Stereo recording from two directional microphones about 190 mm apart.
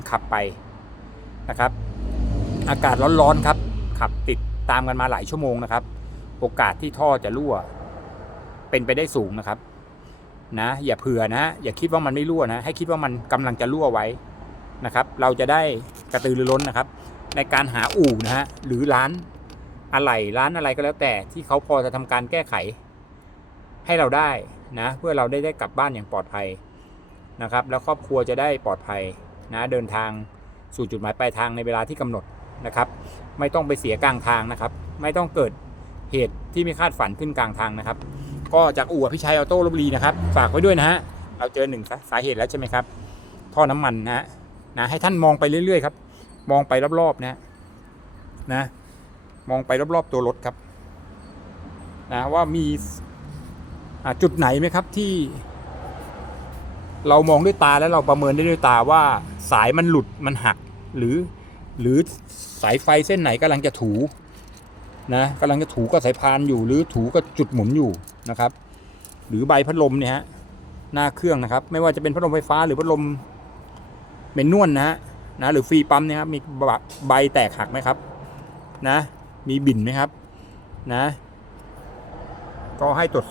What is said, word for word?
ขับไปนะครับอากาศร้อนๆครับขับติดตามกันมาหลายชั่วโมงนะครับโอกาสที่ท่อจะรั่วเป็นไปได้สูงนะครับนะอย่าเผื่อนะอย่าคิดว่ามันไม่รั่วนะให้คิดว่ามันกำลังจะรั่วไว้นะครับเราจะได้กระตือรือร้นนะครับในการหาอู่นะฮะหรือร้านอะไหล่ร้านอะไรก็แล้วแต่ที่เขาพอจะทำการแก้ไขให้เราได้นะเพื่อเราได้ได้กลับบ้านอย่างปลอดภัยนะครับแล้วครอบครัวจะได้ปลอดภัยนะเดินทางสู่จุดหมายปลายทางในเวลาที่กำหนดนะครับไม่ต้องไปเสียกลางทางนะครับไม่ต้องเกิดเหตุที่ไม่คาดฝันขึ้นกลางทางนะครับก็จากอู่พี่ชัยออโต้ลพบุรีนะครับฝากไว้ด้วยนะฮะเราเจอหนึ่งสาเหตุแล้วใช่ไหมครับท่อน้ำมันนะฮะนะให้ท่านมองไปเรื่อยๆครับมองไปรอบๆนะนะมองไปรอบๆตัวรถครับนะว่ามีจุดไหนไหมครับที่เรามองด้วยตาแล้วเราประเมินได้ด้วยตาว่าสายมันหลุดมันหักหรือหรือสายไฟเส้นไหนกำลังจะถูนะกำลังจะถูกับสายพานอยู่หรือถูกับจุดหมุนอยู่นะครับหรือใบพัดลมเนี่ยฮะหน้าเครื่องนะครับไม่ว่าจะเป็นพัดลมไฟฟ้าหรือพัดลมเมนนวลนะฮะนะหรือฟรีปั๊มเนี่ยครับมีใบแตกหักไหมครับนะมีบิ่นไหมครับนะก็ให้ตรวจ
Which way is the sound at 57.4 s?
35° left (ahead or behind).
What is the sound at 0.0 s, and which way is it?
Speech, 10° left (ahead or behind).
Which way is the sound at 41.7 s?
15° left (ahead or behind).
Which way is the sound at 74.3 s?
30° left (ahead or behind).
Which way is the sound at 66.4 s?
45° left (ahead or behind).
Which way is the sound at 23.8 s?
20° left (ahead or behind).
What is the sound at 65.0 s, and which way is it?
Speech, 30° left (ahead or behind).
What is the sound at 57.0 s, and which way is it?
A man's voice, 25° left (ahead or behind).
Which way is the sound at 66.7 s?
25° left (ahead or behind).